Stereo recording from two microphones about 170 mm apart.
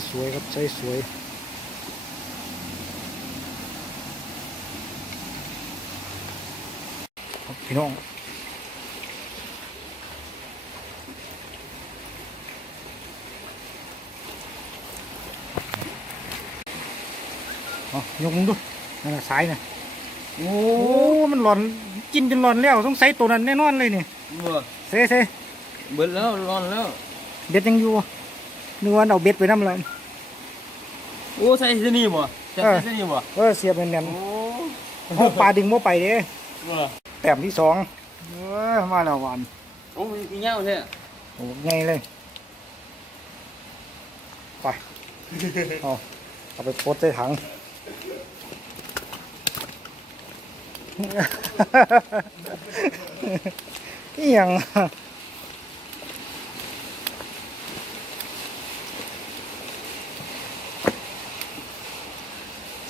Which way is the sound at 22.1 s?
5° right (ahead or behind).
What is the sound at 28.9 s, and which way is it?
Speech, 5° right (ahead or behind).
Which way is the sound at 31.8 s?
10° right (ahead or behind).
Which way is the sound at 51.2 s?
5° left (ahead or behind).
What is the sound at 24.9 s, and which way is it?
Speech, 10° left (ahead or behind).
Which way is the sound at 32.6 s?
5° left (ahead or behind).